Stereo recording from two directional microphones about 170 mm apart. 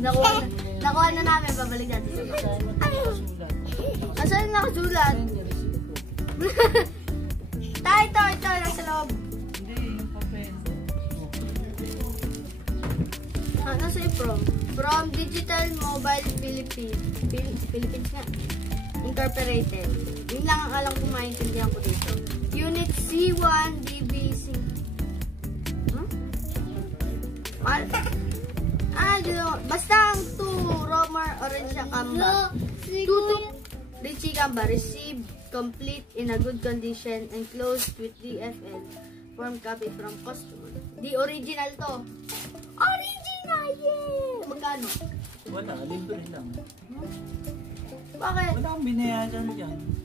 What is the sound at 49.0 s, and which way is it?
Speech, 35° right (ahead or behind).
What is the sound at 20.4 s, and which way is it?
Speech, 15° left (ahead or behind).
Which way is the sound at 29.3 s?
10° left (ahead or behind).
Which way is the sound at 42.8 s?
20° left (ahead or behind).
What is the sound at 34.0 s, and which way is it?
A woman's voice, 10° left (ahead or behind).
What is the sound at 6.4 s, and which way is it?
A child's voice, 5° left (ahead or behind).